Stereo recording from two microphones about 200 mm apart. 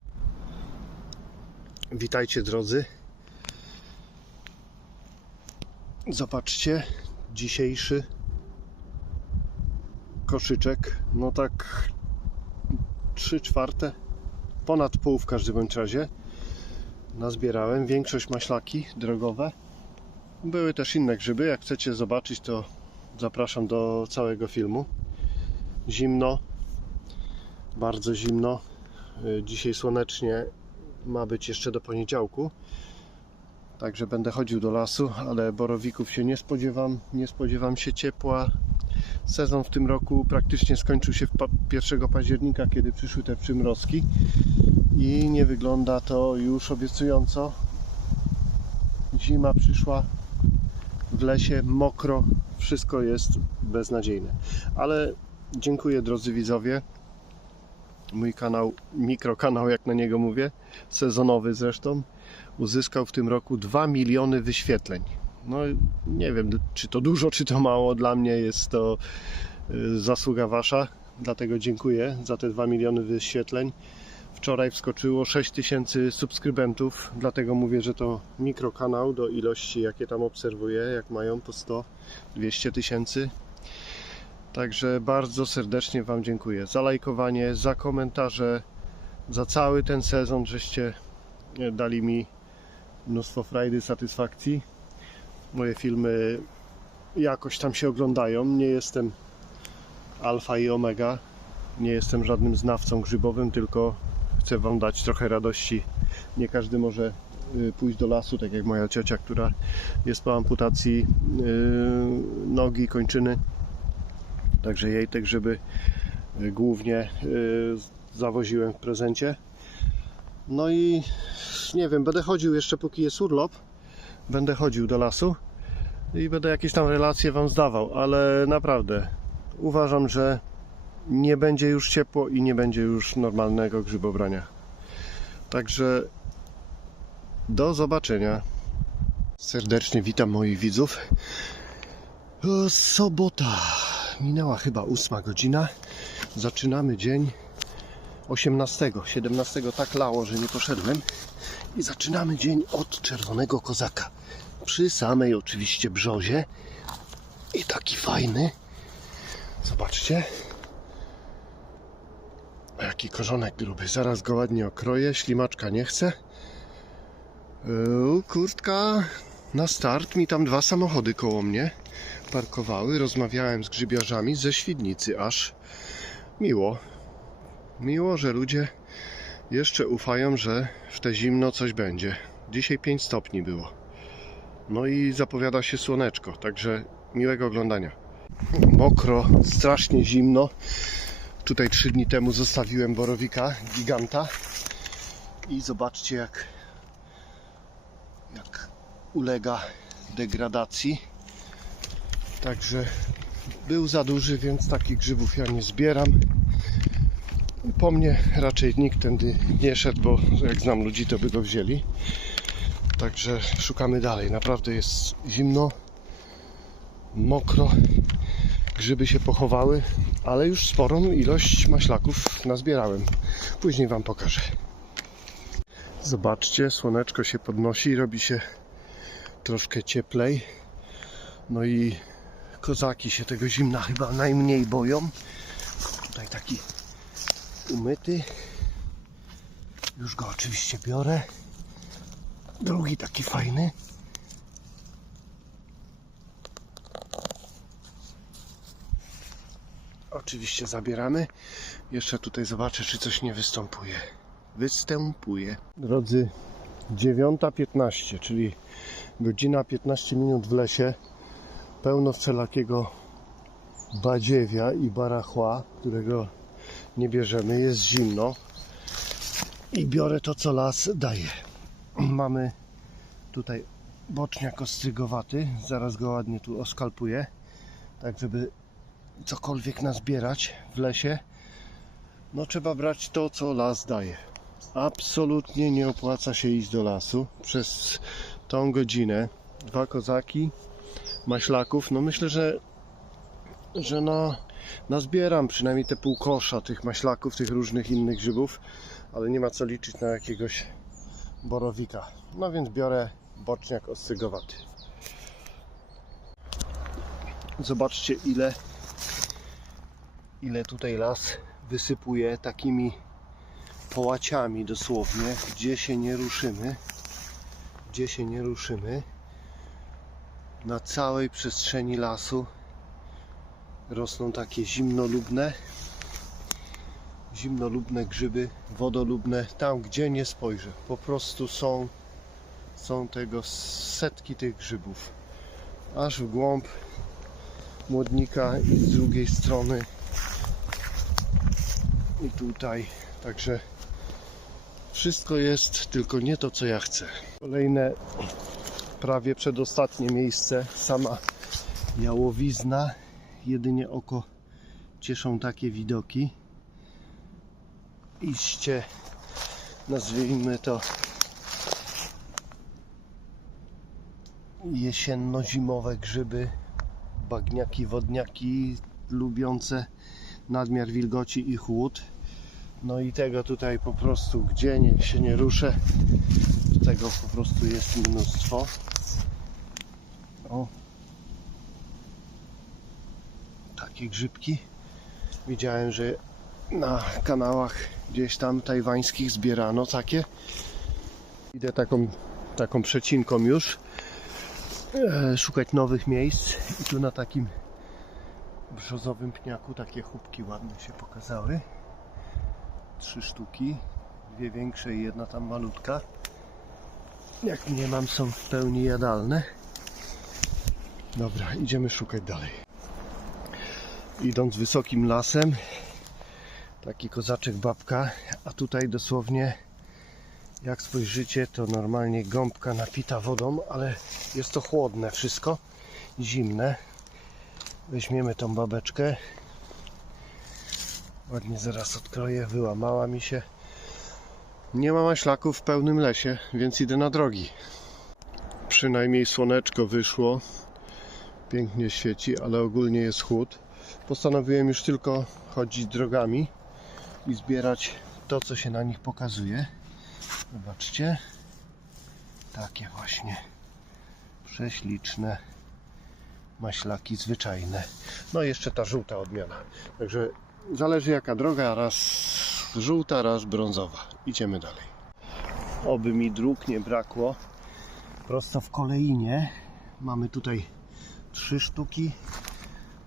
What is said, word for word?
Witajcie drodzy. Zobaczcie, dzisiejszy koszyczek, no tak trzy czwarte, ponad pół w każdym bądź razie nazbierałem. Większość maślaki drogowe. Były też inne grzyby, jak chcecie zobaczyć, to zapraszam do całego filmu. Zimno, bardzo zimno. Dzisiaj słonecznie, ma być jeszcze do poniedziałku. Także będę chodził do lasu, ale borowików się nie spodziewam. Nie spodziewam się ciepła. Sezon w tym roku praktycznie skończył się pierwszego października, kiedy przyszły te przymrozki. I nie wygląda to już obiecująco. Zima przyszła. W lesie mokro. Wszystko jest beznadziejne. Ale dziękuję drodzy widzowie. Mój kanał, mikrokanał jak na niego mówię, sezonowy zresztą, uzyskał w tym roku dwa miliony wyświetleń. No nie wiem, czy to dużo, czy to mało, dla mnie jest to zasługa wasza, dlatego dziękuję za te dwa miliony wyświetleń. Wczoraj wskoczyło sześć tysięcy subskrybentów, dlatego mówię, że to mikrokanał do ilości, jakie tam obserwuję, jak mają po sto dwieście tysięcy. Także bardzo serdecznie wam dziękuję za lajkowanie, za komentarze, za cały ten sezon, żeście dali mi mnóstwo frajdy, satysfakcji. Moje filmy jakoś tam się oglądają. Nie jestem alfa i omega, nie jestem żadnym znawcą grzybowym, tylko chcę wam dać trochę radości. Nie każdy może pójść do lasu, tak jak moja ciocia, która jest po amputacji nogi, kończyny. Także jej te grzyby głównie zawoziłem w prezencie. No i nie wiem, będę chodził jeszcze, póki jest urlop, będę chodził do lasu i będę jakieś tam relacje wam zdawał, ale naprawdę uważam, że nie będzie już ciepło i nie będzie już normalnego grzybobrania. Także do zobaczenia. Serdecznie witam moich widzów. Sobota. Minęła chyba ósma godzina. Zaczynamy dzień osiemnastego. siedemnastego tak lało, że nie poszedłem. I zaczynamy dzień od czerwonego kozaka. Przy samej oczywiście brzozie. I taki fajny. Zobaczcie. Jaki korzonek gruby. Zaraz go ładnie okroję. Ślimaczka nie chce. Kurtka na start. Mi tam dwa samochody koło mnie parkowały. Rozmawiałem z grzybiarzami ze Świdnicy. Aż miło. Miło, że ludzie jeszcze ufają, że w te zimno coś będzie. Dzisiaj pięć stopni było. No i zapowiada się słoneczko. Także miłego oglądania. Mokro, strasznie zimno. Tutaj trzy dni temu zostawiłem borowika, giganta. I zobaczcie jak, jak ulega degradacji. Także był za duży, więc takich grzybów ja nie zbieram. Po mnie raczej nikt tędy nie szedł, bo jak znam ludzi, to by go wzięli. Także szukamy dalej. Naprawdę jest zimno, mokro. Grzyby się pochowały, ale już sporą ilość maślaków nazbierałem. Później wam pokażę. Zobaczcie, słoneczko się podnosi, robi się troszkę cieplej. No i kozaki się tego zimna chyba najmniej boją. Tutaj taki umyty. Już go oczywiście biorę. Drugi taki fajny. Oczywiście zabieramy. Jeszcze tutaj zobaczę, czy coś nie występuje. Występuje. Drodzy, dziewiąta piętnaście, czyli godzina piętnaście minut w lesie. Pełno wszelakiego badziewia i barachła, którego nie bierzemy. Jest zimno i biorę to, co las daje. Mamy tutaj boczniak ostrygowaty. Zaraz go ładnie tu oskalpuję, tak żeby cokolwiek nazbierać w lesie. No trzeba brać to, co las daje. Absolutnie nie opłaca się iść do lasu przez tą godzinę. Dwa kozaki maślaków. No myślę, że że no nazbieram przynajmniej te pół kosza tych maślaków, tych różnych innych grzybów, ale nie ma co liczyć na jakiegoś borowika. No więc biorę boczniak ostrygowaty. Zobaczcie, ile ile tutaj las wysypuje takimi połaciami dosłownie, gdzie się nie ruszymy, gdzie się nie ruszymy. Na całej przestrzeni lasu rosną takie zimnolubne, zimnolubne grzyby, wodolubne, tam gdzie nie spojrzę. Po prostu są, są tego setki tych grzybów. Aż w głąb Młodnika i z drugiej strony i tutaj. Także wszystko jest, tylko nie to, co ja chcę. Kolejne, prawie przedostatnie miejsce, sama jałowizna. Jedynie oko cieszą takie widoki. Iście, nazwijmy to jesienno-zimowe grzyby, bagniaki, wodniaki lubiące nadmiar wilgoci i chłód. No i tego tutaj po prostu, gdzie nie, się nie ruszę, tego po prostu jest mnóstwo. O, takie grzybki. Widziałem, że na kanałach gdzieś tam tajwańskich zbierano takie. Idę taką, taką przecinką już e, szukać nowych miejsc. I tu na takim brzozowym pniaku takie chłupki ładne się pokazały. Trzy sztuki, dwie większe i jedna tam malutka. Jak nie mam, są w pełni jadalne. Dobra, idziemy szukać dalej. Idąc wysokim lasem, taki kozaczek babka, a tutaj dosłownie, jak spojrzycie, to normalnie gąbka napita wodą, ale jest to chłodne wszystko, zimne. Weźmiemy tą babeczkę. Ładnie zaraz odkroję, wyłamała mi się. Nie ma maślaków w pełnym lesie, więc idę na drogi. Przynajmniej słoneczko wyszło. Pięknie świeci, ale ogólnie jest chłód. Postanowiłem już tylko chodzić drogami i zbierać to, co się na nich pokazuje. Zobaczcie. Takie właśnie prześliczne maślaki zwyczajne. No i jeszcze ta żółta odmiana. Także zależy jaka droga, raz żółta, raz brązowa. Idziemy dalej. Oby mi dróg nie brakło. Prosto w Kolejinie mamy tutaj trzy sztuki.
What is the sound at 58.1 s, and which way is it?
Speech, centre (ahead or behind).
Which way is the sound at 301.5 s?
20° left (ahead or behind).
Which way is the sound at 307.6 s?
Centre (ahead or behind).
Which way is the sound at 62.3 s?
5° right (ahead or behind).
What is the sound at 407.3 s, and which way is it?
Speech, 5° right (ahead or behind).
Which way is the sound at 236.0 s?
10° left (ahead or behind).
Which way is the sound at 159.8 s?
Centre (ahead or behind).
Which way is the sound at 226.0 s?
15° left (ahead or behind).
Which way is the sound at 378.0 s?
20° right (ahead or behind).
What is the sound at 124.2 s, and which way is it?
Speech, 15° right (ahead or behind).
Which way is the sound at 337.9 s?
10° left (ahead or behind).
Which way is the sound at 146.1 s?
Centre (ahead or behind).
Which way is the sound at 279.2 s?
Centre (ahead or behind).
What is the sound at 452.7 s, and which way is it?
Speech, 10° left (ahead or behind).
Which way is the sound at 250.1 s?
Centre (ahead or behind).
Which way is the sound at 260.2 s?
20° left (ahead or behind).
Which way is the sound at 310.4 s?
5° right (ahead or behind).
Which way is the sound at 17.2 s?
Centre (ahead or behind).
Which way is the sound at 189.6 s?
5° right (ahead or behind).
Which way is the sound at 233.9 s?
15° right (ahead or behind).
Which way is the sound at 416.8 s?
5° right (ahead or behind).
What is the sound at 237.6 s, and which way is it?
Speech, centre (ahead or behind).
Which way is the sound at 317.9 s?
Centre (ahead or behind).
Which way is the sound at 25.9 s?
Centre (ahead or behind).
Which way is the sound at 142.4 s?
Centre (ahead or behind).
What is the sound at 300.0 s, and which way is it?
Speech, 5° left (ahead or behind).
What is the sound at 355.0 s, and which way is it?
Speech, centre (ahead or behind).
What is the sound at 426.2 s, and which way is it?
Speech, centre (ahead or behind).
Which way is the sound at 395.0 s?
5° right (ahead or behind).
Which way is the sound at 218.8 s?
Centre (ahead or behind).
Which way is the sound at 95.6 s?
Centre (ahead or behind).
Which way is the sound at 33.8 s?
Centre (ahead or behind).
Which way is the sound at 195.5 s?
Centre (ahead or behind).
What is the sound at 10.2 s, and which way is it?
Speech, 5° left (ahead or behind).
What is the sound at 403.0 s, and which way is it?
Speech, 10° right (ahead or behind).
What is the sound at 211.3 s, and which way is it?
Speech, 15° right (ahead or behind).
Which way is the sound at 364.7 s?
5° right (ahead or behind).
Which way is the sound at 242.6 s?
10° left (ahead or behind).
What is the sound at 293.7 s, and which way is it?
Speech, centre (ahead or behind).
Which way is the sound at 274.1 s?
Centre (ahead or behind).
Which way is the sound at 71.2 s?
Centre (ahead or behind).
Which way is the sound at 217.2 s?
5° left (ahead or behind).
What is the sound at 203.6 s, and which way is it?
Speech, 10° left (ahead or behind).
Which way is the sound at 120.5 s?
Centre (ahead or behind).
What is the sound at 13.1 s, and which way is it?
Speech, centre (ahead or behind).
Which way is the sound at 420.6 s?
5° right (ahead or behind).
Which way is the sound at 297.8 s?
10° left (ahead or behind).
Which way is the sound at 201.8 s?
15° left (ahead or behind).